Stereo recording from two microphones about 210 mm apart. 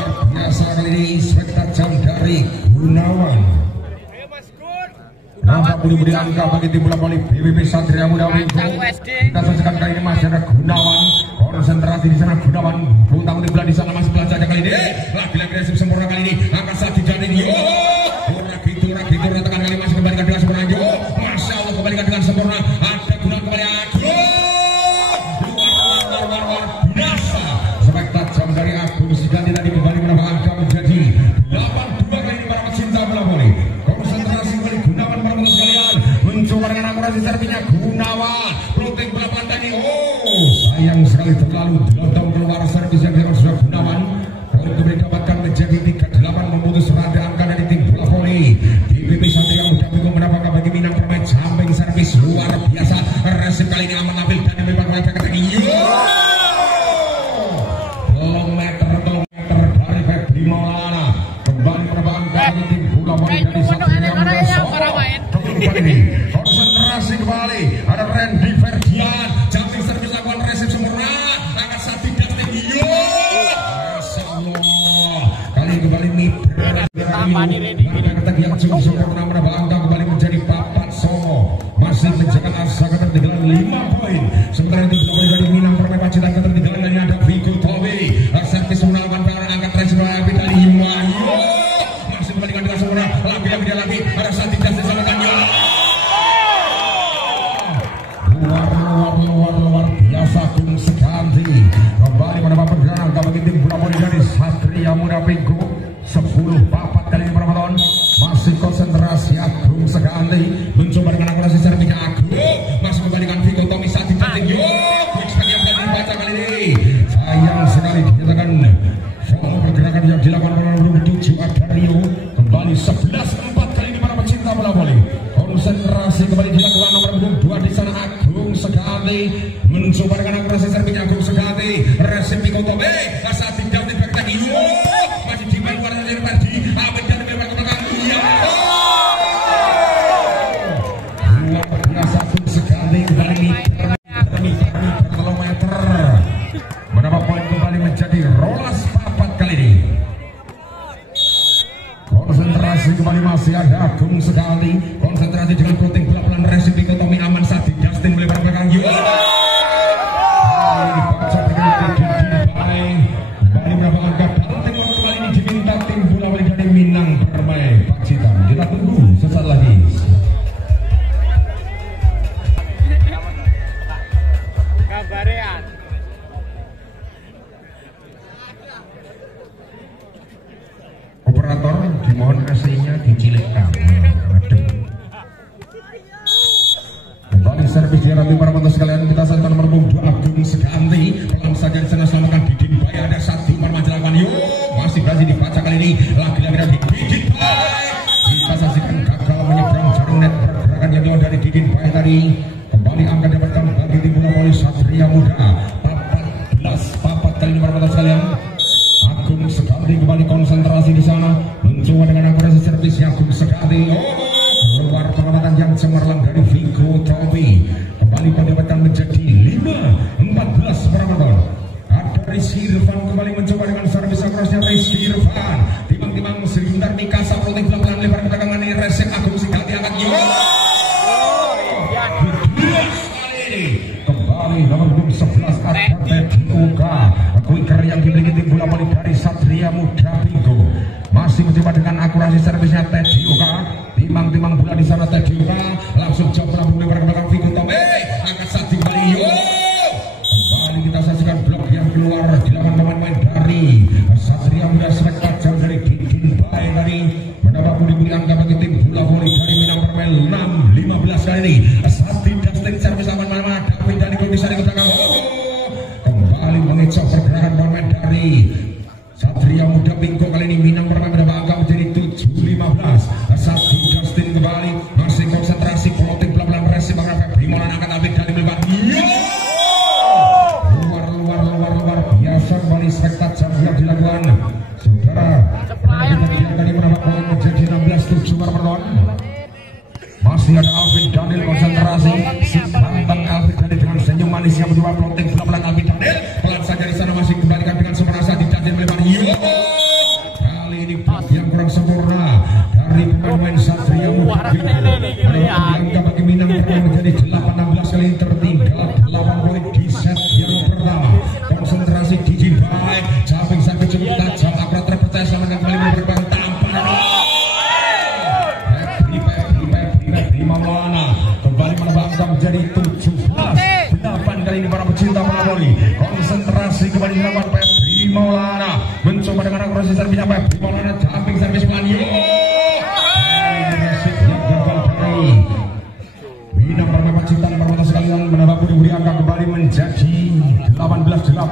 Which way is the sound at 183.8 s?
50° right (ahead or behind).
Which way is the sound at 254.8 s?
55° left (ahead or behind).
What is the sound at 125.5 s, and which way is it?
Music, 25° left (ahead or behind).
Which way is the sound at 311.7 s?
55° left (ahead or behind).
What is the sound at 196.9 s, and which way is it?
Music, 60° left (ahead or behind).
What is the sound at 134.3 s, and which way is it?
Music, 55° left (ahead or behind).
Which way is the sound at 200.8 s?
55° left (ahead or behind).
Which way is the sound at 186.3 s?
50° left (ahead or behind).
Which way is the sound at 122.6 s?
25° left (ahead or behind).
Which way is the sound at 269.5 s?
55° left (ahead or behind).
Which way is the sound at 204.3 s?
60° left (ahead or behind).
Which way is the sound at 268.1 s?
60° left (ahead or behind).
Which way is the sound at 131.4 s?
60° left (ahead or behind).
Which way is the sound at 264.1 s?
55° left (ahead or behind).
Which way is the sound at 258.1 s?
60° left (ahead or behind).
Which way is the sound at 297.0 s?
60° left (ahead or behind).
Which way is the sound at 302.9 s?
60° left (ahead or behind).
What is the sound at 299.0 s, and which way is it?
Music, 60° left (ahead or behind).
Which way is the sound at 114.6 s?
55° left (ahead or behind).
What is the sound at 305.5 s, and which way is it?
Music, 10° right (ahead or behind).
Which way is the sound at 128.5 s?
25° left (ahead or behind).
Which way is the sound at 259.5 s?
60° left (ahead or behind).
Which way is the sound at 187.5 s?
15° left (ahead or behind).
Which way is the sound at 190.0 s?
50° left (ahead or behind).